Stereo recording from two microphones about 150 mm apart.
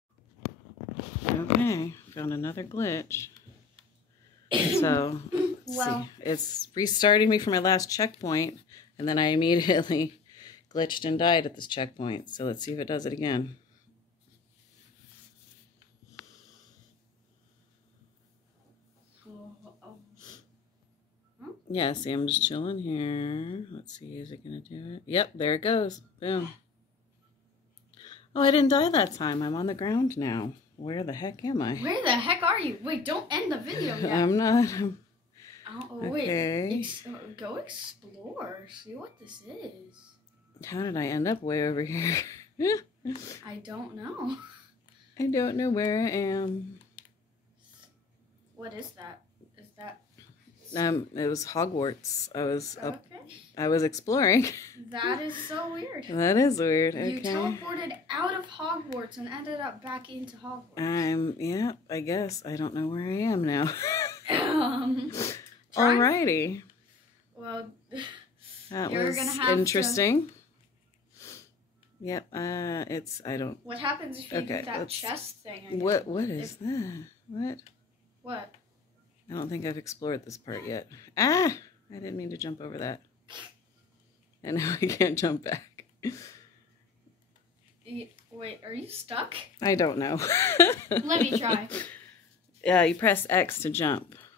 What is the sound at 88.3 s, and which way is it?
Speech, 40° right (ahead or behind).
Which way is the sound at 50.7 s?
20° left (ahead or behind).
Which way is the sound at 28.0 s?
30° left (ahead or behind).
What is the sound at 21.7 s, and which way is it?
Speech, 30° left (ahead or behind).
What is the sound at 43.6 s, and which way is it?
Speech, 30° right (ahead or behind).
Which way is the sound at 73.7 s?
35° right (ahead or behind).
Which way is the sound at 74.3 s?
20° left (ahead or behind).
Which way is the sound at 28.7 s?
30° left (ahead or behind).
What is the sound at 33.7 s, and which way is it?
Speech, 25° left (ahead or behind).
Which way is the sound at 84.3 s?
20° left (ahead or behind).